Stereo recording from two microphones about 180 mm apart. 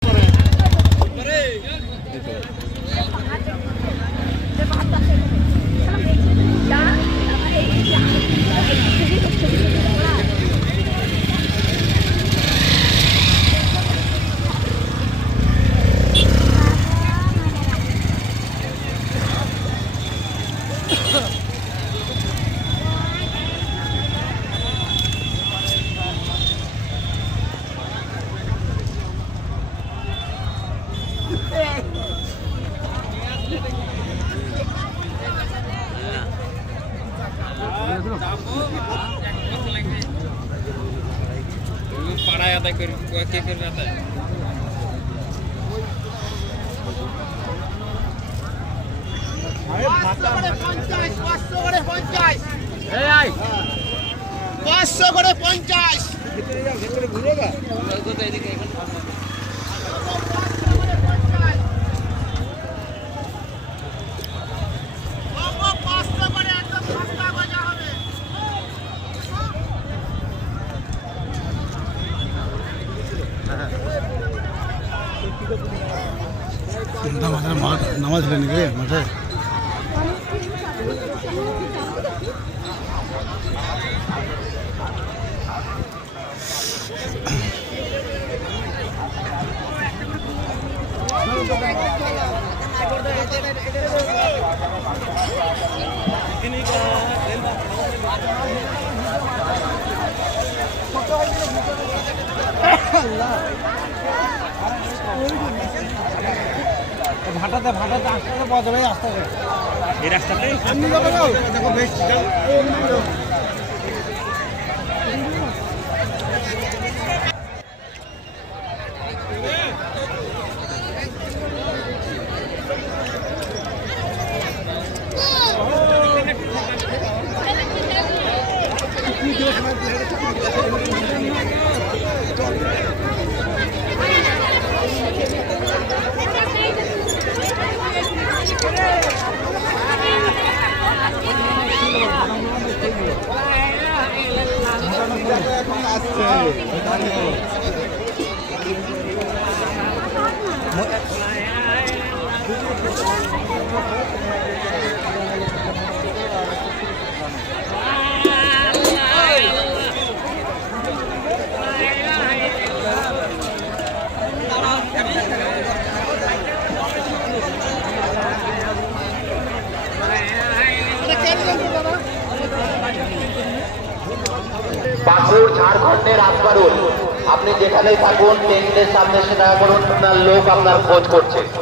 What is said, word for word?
पढ़ाया था कर क्या कर रहा था पंचायत पाँच सौ करे पंचायत पाँच सौ करे पंचायत नामाज लेने गए मठे ভাটাতে ভাটাতে আসতে পাওয়া যাবে আসতে এই রাস্তাতে সামনে যাবে দেখো বেশ পাকুড় ঝাড়খণ্ডের আসবারুল আপনি যেখানেই থাকুন ট্রেনের সামনে এসে দেখা করুন আপনার লোক আপনার খোঁজ করছে।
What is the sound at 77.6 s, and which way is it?
A man's voice, centre (ahead or behind).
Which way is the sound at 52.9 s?
10° right (ahead or behind).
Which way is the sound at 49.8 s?
35° right (ahead or behind).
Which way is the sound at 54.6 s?
65° left (ahead or behind).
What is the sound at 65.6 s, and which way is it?
Vehicle, 35° left (ahead or behind).